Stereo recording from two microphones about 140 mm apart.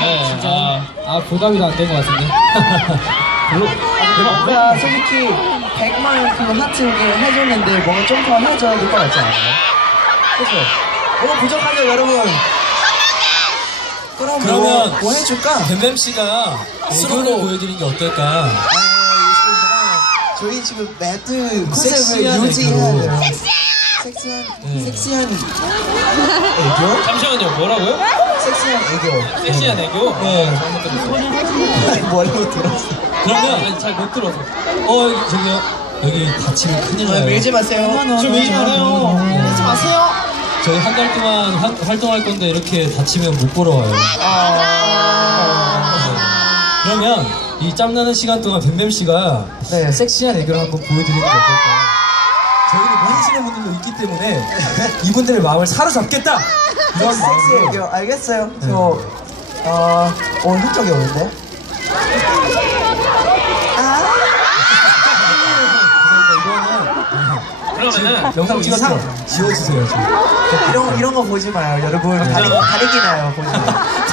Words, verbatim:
네, 아, 아 보답이 안 된 것 같은데. 별로. 내가 솔직히 백만 그 하트 여기 해줬는데 뭔가 좀 더 해줘야 될 것 같지 않아요? 그죠? 너무 부족하죠 여러분? 그럼 그러면 뭐, 뭐 해줄까? 댐댐씨가 수록을 보여드리는 게 어떨까? 아, 저희 지금 매드 컨셉을 유지해야 돼요. 섹시한 네. 섹시한 애교? 잠시만요, 뭐라고요? 섹시한 애교. 섹시한 애교? 네. 잘못 들었어요. 뭐라고 들었어? 그러면 잘 못 들어서. 어, 저기요. 여기 다치면 큰일 나요. 아, 밀지 마세요. 저 밀지 말아요. 밀지 마세요. 저희 한 달 동안 한, 활동할 건데 이렇게 다치면 못 보러 와요. 아 네. 그러면 이 짬나는 시간 동안 뱀뱀씨가 네, 섹시한 애교를 한번 보여드리는 게 어떨까? 저희를 모르시는 분들도 있기 때문에 이분들의 마음을 사로잡겠다! 이런 섹시 애교 알겠어요. 네. 저 어... 오늘 한쪽이 오는데? 아 그러면은 영상 찍어서 지워주세요. 이런, 이런 거 보지 마요 여러분. 다리, 다리 끼나요 보지 마요.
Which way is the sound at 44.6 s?
5° left (ahead or behind).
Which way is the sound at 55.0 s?
25° left (ahead or behind).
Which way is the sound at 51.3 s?
10° right (ahead or behind).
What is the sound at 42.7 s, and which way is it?
Speech, 45° left (ahead or behind).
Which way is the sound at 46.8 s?
40° left (ahead or behind).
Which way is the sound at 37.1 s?
45° left (ahead or behind).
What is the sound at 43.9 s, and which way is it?
Speech, 5° right (ahead or behind).